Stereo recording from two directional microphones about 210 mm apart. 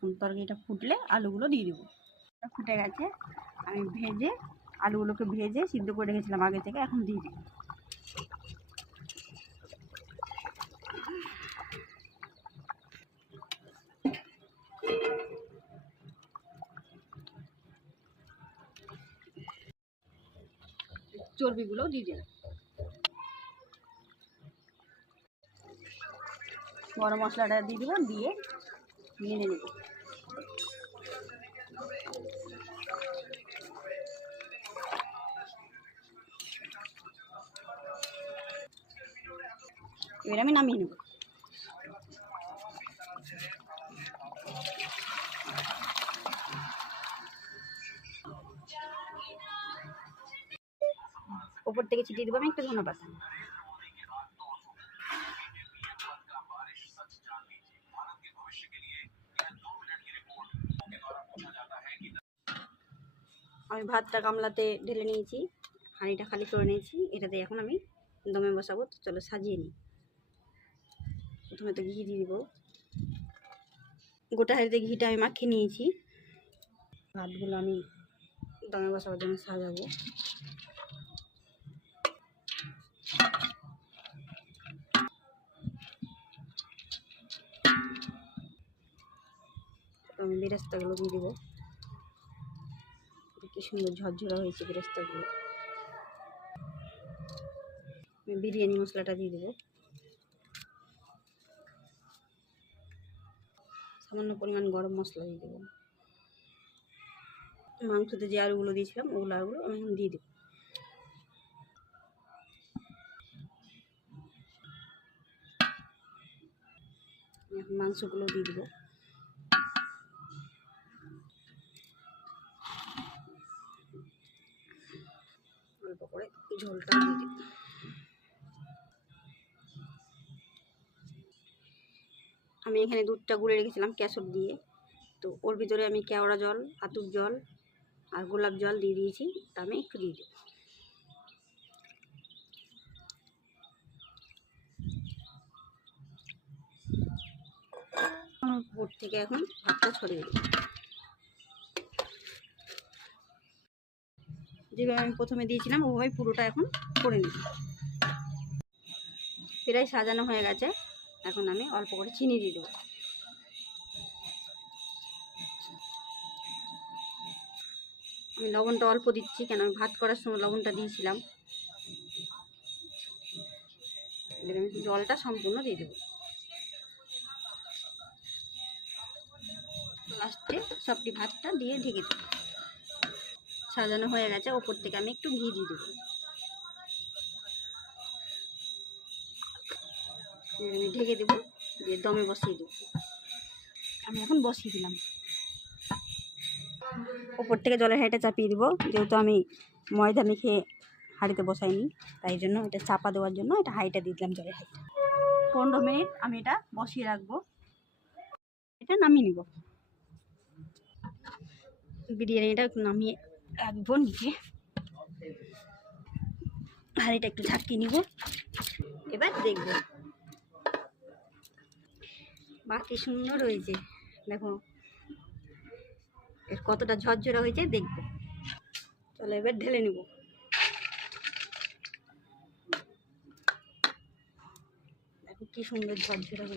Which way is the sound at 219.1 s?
55° left (ahead or behind).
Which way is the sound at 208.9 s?
50° left (ahead or behind).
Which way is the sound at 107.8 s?
55° left (ahead or behind).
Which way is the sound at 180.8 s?
50° left (ahead or behind).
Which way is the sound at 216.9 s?
40° left (ahead or behind).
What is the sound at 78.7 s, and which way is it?
Speech, 50° left (ahead or behind).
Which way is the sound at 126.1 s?
50° left (ahead or behind).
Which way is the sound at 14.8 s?
30° right (ahead or behind).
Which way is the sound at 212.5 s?
60° left (ahead or behind).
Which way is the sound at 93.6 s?
55° left (ahead or behind).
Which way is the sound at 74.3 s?
40° left (ahead or behind).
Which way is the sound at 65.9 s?
50° left (ahead or behind).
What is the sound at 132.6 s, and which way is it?
Speech, 50° left (ahead or behind).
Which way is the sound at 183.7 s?
55° left (ahead or behind).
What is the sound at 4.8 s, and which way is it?
A man's voice, 15° right (ahead or behind).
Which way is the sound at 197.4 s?
Centre (ahead or behind).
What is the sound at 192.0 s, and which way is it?
Speech, 55° left (ahead or behind).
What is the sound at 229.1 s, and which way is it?
A woman's voice, 35° left (ahead or behind).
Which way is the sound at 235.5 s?
40° left (ahead or behind).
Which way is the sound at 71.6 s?
50° left (ahead or behind).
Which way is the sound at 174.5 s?
50° left (ahead or behind).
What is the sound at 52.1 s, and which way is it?
A woman's voice, 40° left (ahead or behind).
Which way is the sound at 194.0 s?
40° left (ahead or behind).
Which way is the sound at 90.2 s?
60° left (ahead or behind).